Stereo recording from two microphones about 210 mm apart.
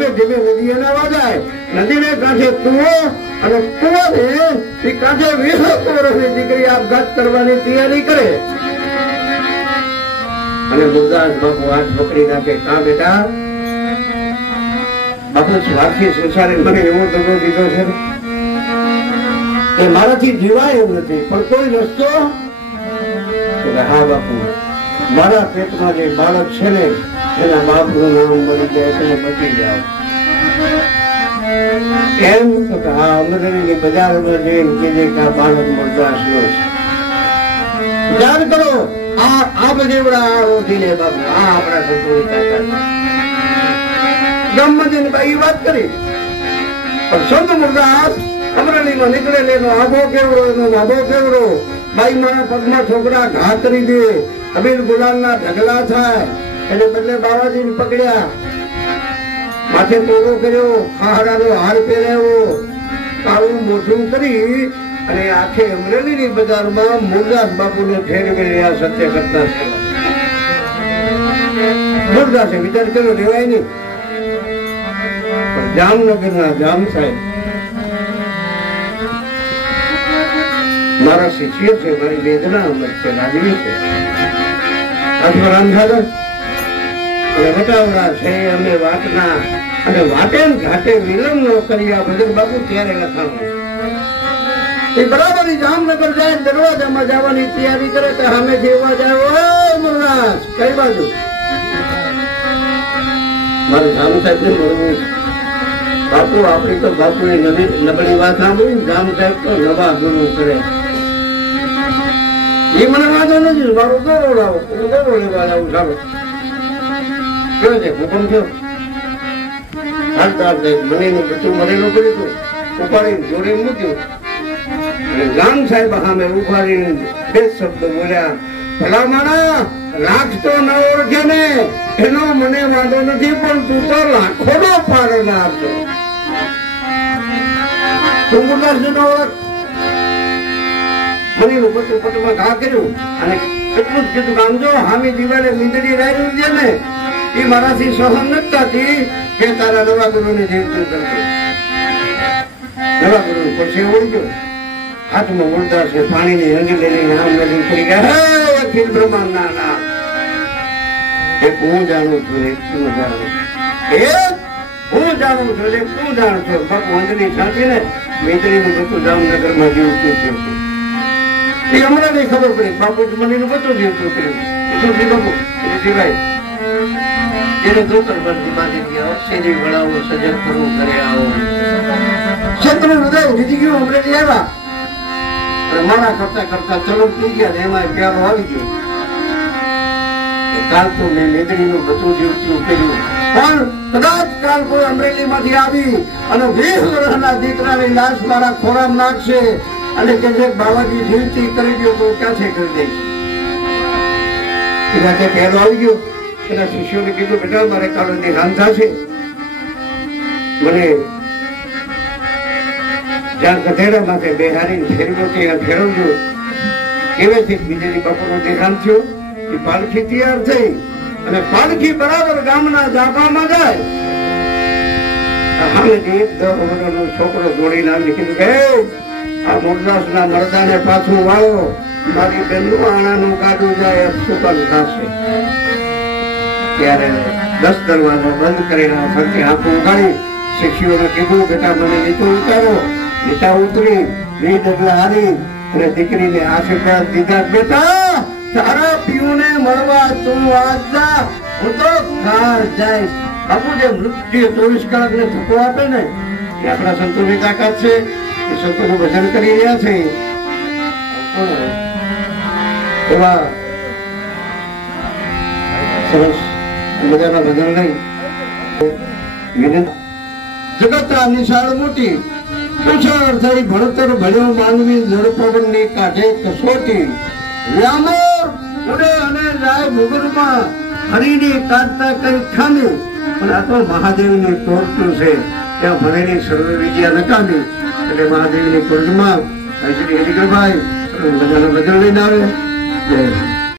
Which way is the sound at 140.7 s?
65° left (ahead or behind).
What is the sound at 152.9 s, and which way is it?
Speech, 60° left (ahead or behind).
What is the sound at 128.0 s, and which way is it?
Speech, 55° left (ahead or behind).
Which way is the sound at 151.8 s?
60° left (ahead or behind).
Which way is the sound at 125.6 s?
55° left (ahead or behind).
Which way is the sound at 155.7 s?
60° left (ahead or behind).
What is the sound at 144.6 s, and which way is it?
Speech, 65° left (ahead or behind).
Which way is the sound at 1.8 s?
60° left (ahead or behind).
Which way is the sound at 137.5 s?
65° left (ahead or behind).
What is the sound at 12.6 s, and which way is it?
A man's voice, 65° left (ahead or behind).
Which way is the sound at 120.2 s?
65° left (ahead or behind).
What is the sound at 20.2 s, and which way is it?
A man's voice, 65° left (ahead or behind).